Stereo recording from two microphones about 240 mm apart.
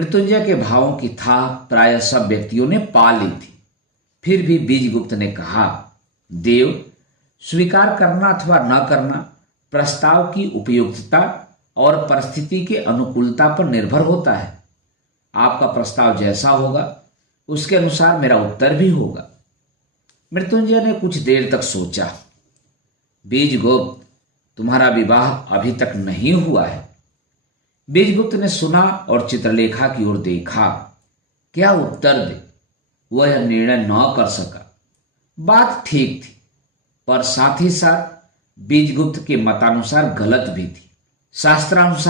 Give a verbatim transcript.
मृत्युंजय के भावों की था प्राय सब व्यक्तियों ने पा ली थी। फिर भी बीजगुप्त ने कहा, देव, स्वीकार करना अथवा न करना प्रस्ताव की उपयुक्तता और परिस्थिति के अनुकूलता पर निर्भर होता है। आपका प्रस्ताव जैसा होगा उसके अनुसार मेरा उत्तर भी होगा। मृत्युंजय ने कुछ देर तक सोचा। बीजगुप्त, तुम्हारा विवाह अभी तक नहीं हुआ है। बीजगुप्त ने सुना और चित्रलेखा की ओर देखा। क्या उत्तर दे, वह निर्णय न कर सका। बात ठीक थी, पर साथ ही साथ बीजगुप्त के मतानुसार गलत भी थी। शास्त्रानुसार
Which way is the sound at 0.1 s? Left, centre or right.
Left.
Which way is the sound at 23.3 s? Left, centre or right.
Left.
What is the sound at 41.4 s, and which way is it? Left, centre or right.
Speech, left.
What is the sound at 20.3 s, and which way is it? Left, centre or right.
Speech, left.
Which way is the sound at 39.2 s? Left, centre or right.
Left.